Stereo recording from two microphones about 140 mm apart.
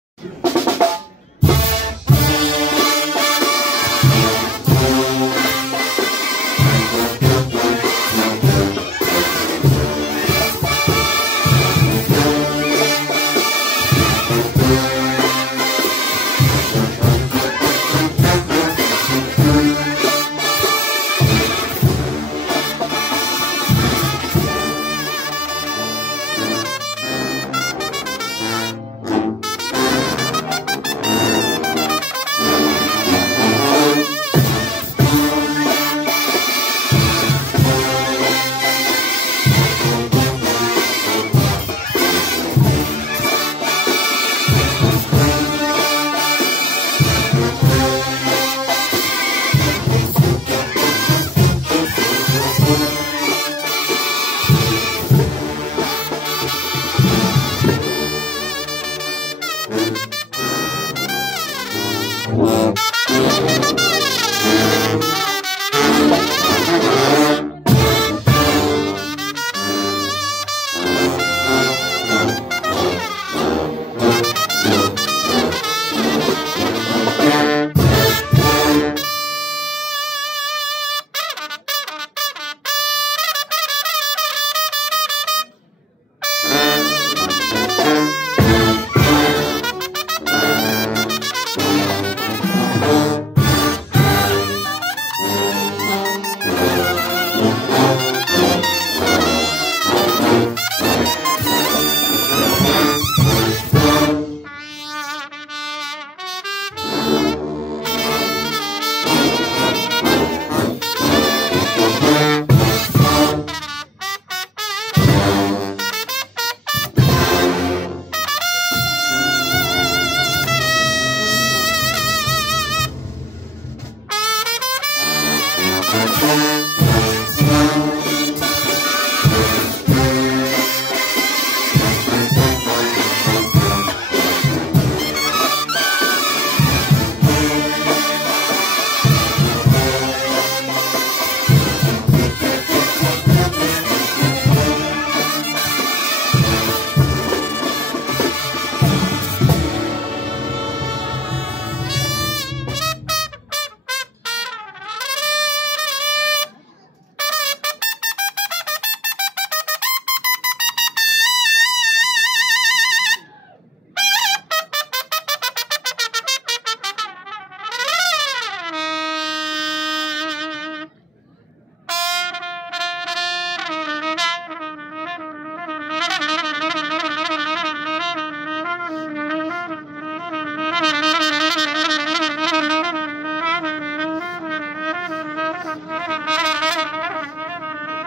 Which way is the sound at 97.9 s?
5° left (ahead or behind).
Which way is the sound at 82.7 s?
5° right (ahead or behind).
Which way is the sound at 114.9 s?
Centre (ahead or behind).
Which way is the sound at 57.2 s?
Centre (ahead or behind).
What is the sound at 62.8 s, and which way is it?
Music, centre (ahead or behind).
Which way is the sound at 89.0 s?
Centre (ahead or behind).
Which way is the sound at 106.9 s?
5° right (ahead or behind).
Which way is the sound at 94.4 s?
45° left (ahead or behind).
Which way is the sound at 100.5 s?
5° right (ahead or behind).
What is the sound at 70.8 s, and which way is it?
Music, centre (ahead or behind).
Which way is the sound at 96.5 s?
20° left (ahead or behind).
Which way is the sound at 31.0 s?
5° right (ahead or behind).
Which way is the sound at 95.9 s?
5° left (ahead or behind).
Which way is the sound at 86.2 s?
5° right (ahead or behind).